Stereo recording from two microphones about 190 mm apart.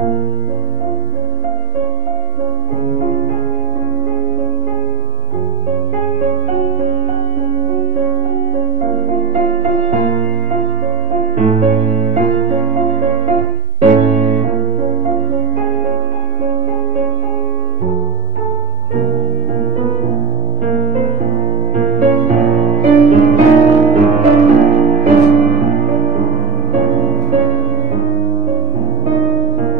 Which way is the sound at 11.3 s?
40° right (ahead or behind).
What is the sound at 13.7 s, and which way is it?
Music, 40° right (ahead or behind).